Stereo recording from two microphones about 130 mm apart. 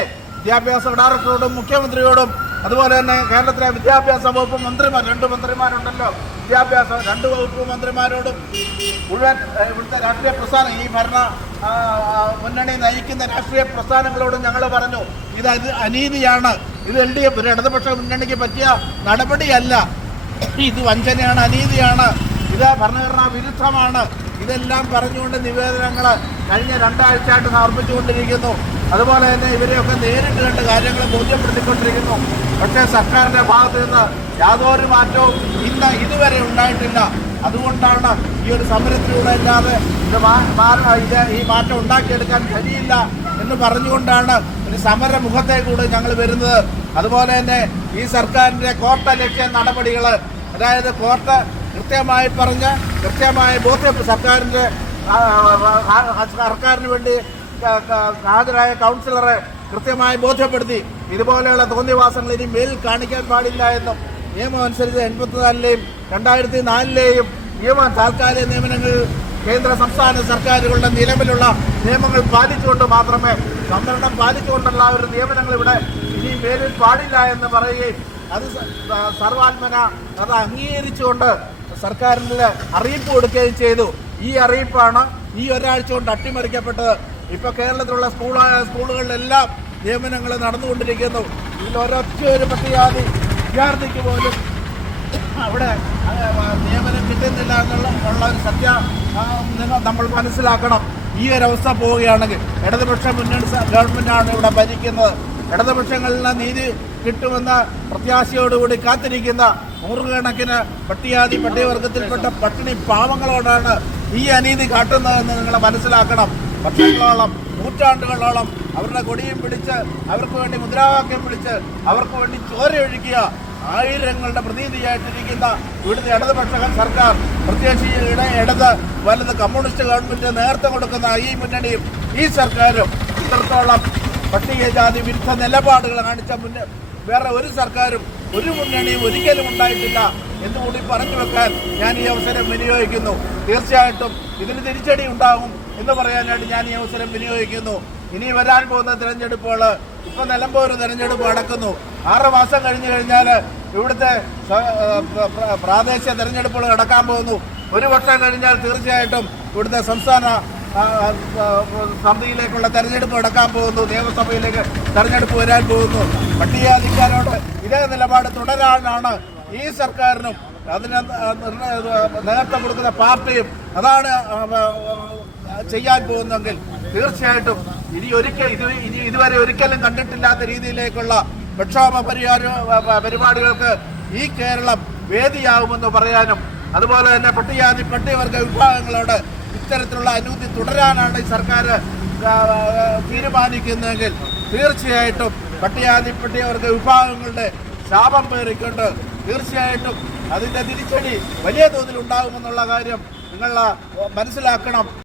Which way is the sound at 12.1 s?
30° right (ahead or behind).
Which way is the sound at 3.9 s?
25° right (ahead or behind).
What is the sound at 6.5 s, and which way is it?
A man's voice, 30° right (ahead or behind).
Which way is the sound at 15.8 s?
Centre (ahead or behind).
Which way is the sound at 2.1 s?
25° right (ahead or behind).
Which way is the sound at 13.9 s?
30° right (ahead or behind).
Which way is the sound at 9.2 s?
35° right (ahead or behind).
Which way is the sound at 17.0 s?
60° right (ahead or behind).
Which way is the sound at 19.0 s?
Centre (ahead or behind).